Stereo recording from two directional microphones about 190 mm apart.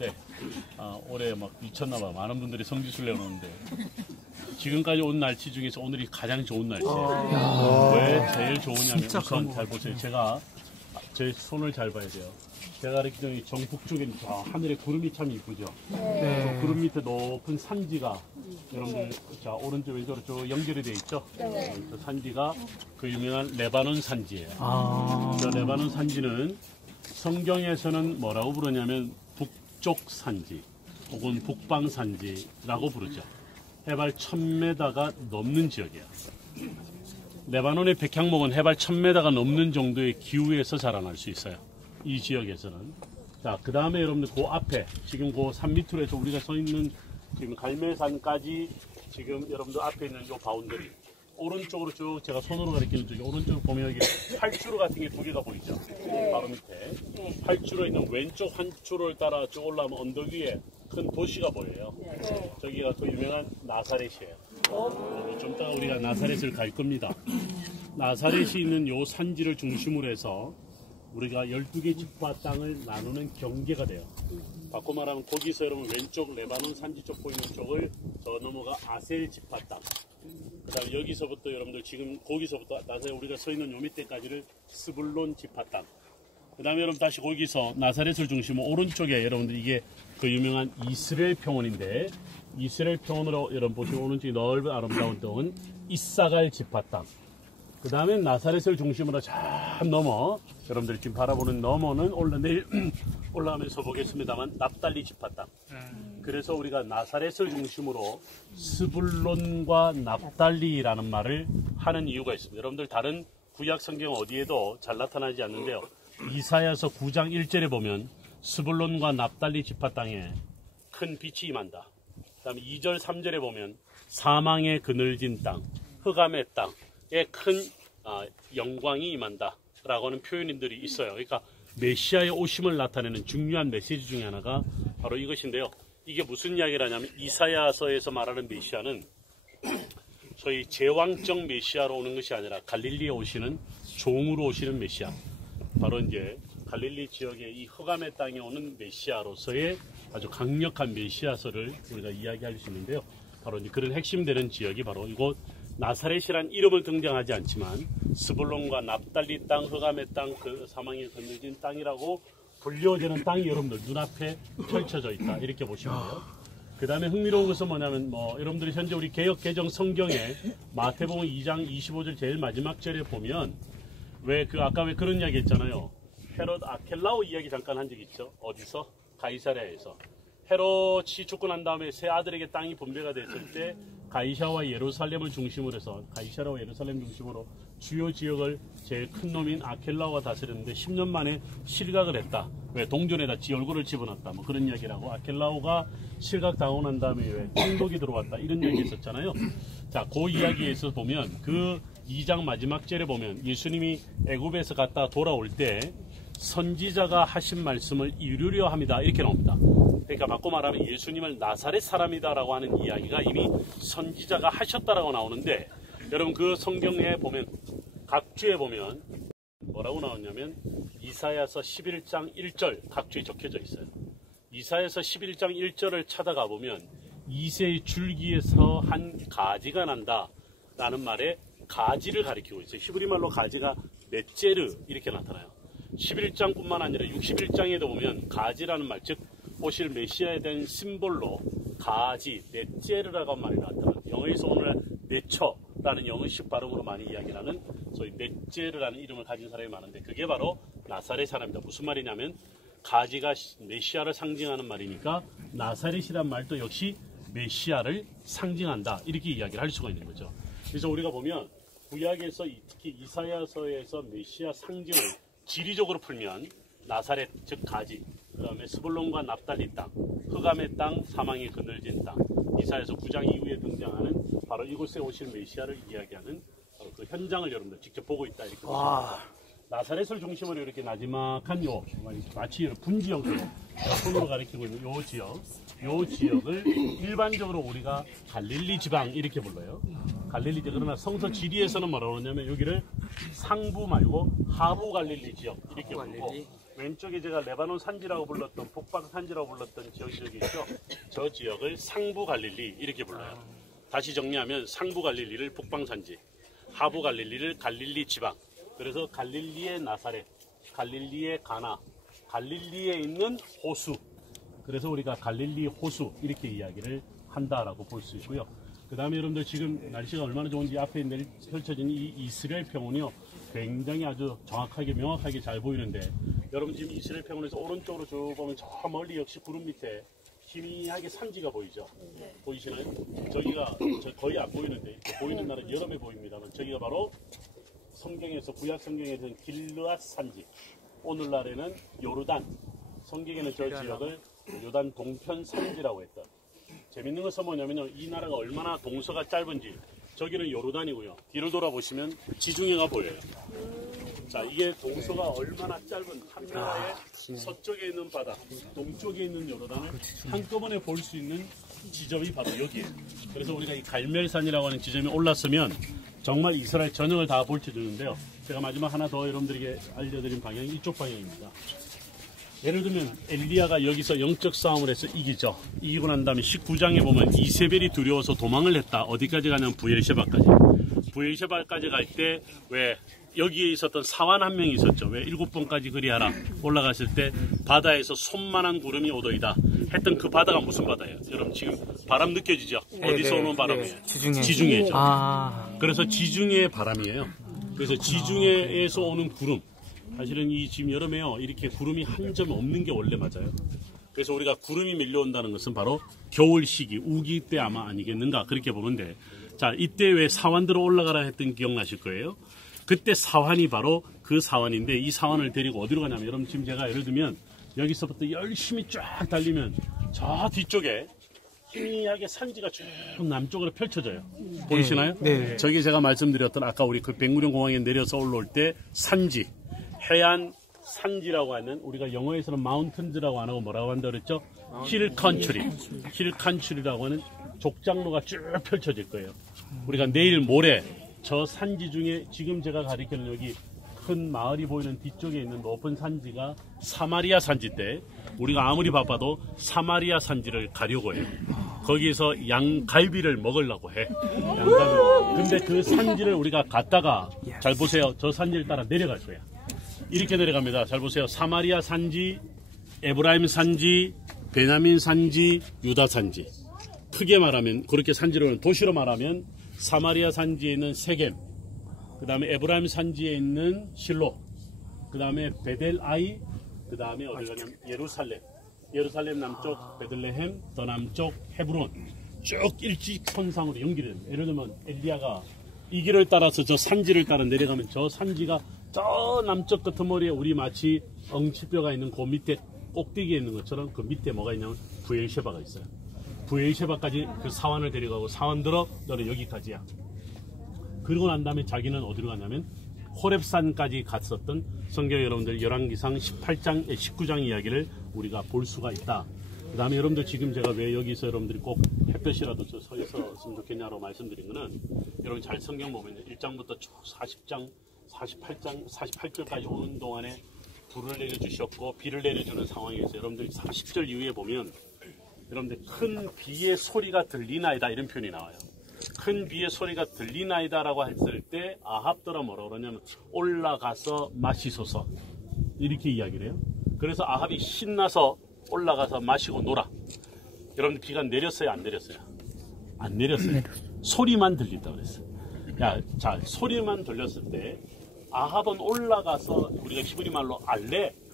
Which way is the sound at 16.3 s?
5° left (ahead or behind).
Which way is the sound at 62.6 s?
35° left (ahead or behind).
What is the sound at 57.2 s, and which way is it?
Speech, 30° left (ahead or behind).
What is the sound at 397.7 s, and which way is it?
A man's voice, 35° left (ahead or behind).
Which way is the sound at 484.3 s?
60° right (ahead or behind).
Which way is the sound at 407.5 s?
5° left (ahead or behind).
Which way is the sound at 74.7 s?
25° left (ahead or behind).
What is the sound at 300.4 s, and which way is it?
Speech, 55° right (ahead or behind).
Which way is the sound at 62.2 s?
25° left (ahead or behind).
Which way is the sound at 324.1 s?
5° left (ahead or behind).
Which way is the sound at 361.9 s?
40° left (ahead or behind).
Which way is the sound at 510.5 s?
10° right (ahead or behind).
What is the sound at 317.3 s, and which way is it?
Speech, 10° left (ahead or behind).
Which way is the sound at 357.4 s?
5° left (ahead or behind).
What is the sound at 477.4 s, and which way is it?
Speech, 10° left (ahead or behind).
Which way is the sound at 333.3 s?
40° left (ahead or behind).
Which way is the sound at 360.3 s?
30° left (ahead or behind).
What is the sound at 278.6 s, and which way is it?
Speech, 15° left (ahead or behind).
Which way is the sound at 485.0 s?
35° right (ahead or behind).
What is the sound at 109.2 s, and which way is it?
Speech, 15° left (ahead or behind).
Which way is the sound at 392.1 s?
5° left (ahead or behind).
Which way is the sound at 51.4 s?
10° left (ahead or behind).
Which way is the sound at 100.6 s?
10° left (ahead or behind).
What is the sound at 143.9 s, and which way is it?
A man's voice, 5° left (ahead or behind).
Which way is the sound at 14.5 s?
5° left (ahead or behind).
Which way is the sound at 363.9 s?
Centre (ahead or behind).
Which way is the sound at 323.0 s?
10° left (ahead or behind).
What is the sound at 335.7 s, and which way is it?
Speech, 40° left (ahead or behind).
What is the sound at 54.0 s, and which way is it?
Speech, 55° right (ahead or behind).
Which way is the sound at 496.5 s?
Centre (ahead or behind).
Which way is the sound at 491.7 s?
10° right (ahead or behind).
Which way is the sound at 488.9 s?
15° right (ahead or behind).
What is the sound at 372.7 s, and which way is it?
Speech, 35° left (ahead or behind).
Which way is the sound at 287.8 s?
Centre (ahead or behind).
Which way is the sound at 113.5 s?
15° left (ahead or behind).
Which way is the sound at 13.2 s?
15° left (ahead or behind).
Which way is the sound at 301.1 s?
Centre (ahead or behind).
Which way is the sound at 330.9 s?
20° left (ahead or behind).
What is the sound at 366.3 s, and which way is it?
Speech, 20° right (ahead or behind).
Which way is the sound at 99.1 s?
50° left (ahead or behind).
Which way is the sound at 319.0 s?
5° right (ahead or behind).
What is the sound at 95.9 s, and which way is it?
A man's voice, 35° left (ahead or behind).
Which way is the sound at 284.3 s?
10° left (ahead or behind).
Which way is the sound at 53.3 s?
10° left (ahead or behind).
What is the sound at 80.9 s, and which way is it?
Speech, 40° left (ahead or behind).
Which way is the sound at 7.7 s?
45° left (ahead or behind).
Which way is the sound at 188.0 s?
5° right (ahead or behind).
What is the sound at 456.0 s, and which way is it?
Speech, 30° left (ahead or behind).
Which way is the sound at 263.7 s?
Centre (ahead or behind).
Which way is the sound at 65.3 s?
45° left (ahead or behind).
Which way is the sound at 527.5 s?
5° right (ahead or behind).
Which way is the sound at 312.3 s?
10° left (ahead or behind).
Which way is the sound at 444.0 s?
5° right (ahead or behind).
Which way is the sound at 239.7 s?
5° right (ahead or behind).